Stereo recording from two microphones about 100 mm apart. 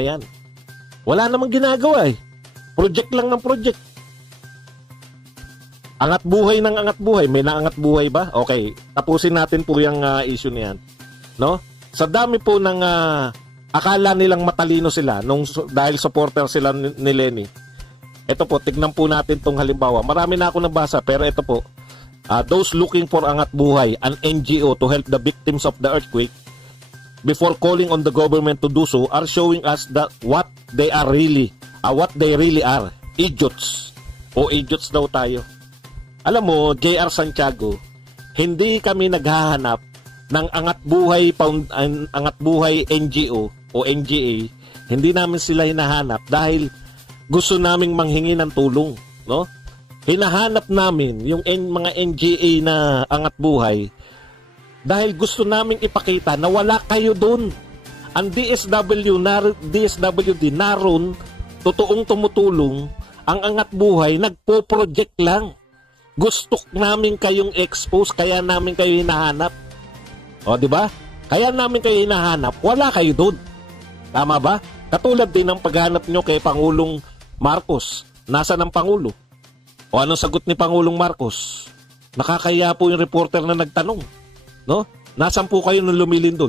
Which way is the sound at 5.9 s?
50° right (ahead or behind).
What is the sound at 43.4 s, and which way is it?
Speech, 55° right (ahead or behind).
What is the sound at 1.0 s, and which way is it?
Speech, 55° right (ahead or behind).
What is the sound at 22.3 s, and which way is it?
Speech, 55° right (ahead or behind).